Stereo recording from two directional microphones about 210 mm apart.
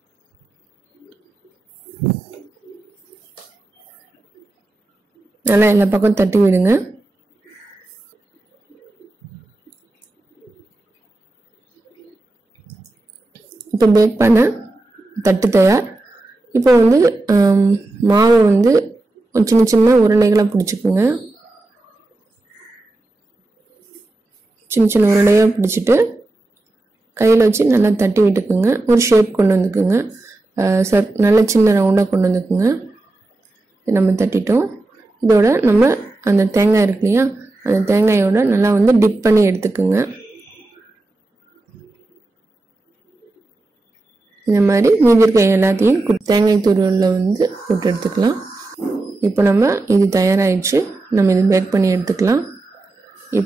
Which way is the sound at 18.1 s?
15° right (ahead or behind).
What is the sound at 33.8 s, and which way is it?
Speech, 10° right (ahead or behind).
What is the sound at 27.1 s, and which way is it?
Speech, 15° right (ahead or behind).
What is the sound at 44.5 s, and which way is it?
A woman's voice, 15° right (ahead or behind).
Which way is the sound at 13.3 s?
15° right (ahead or behind).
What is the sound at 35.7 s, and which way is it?
A woman's voice, 10° right (ahead or behind).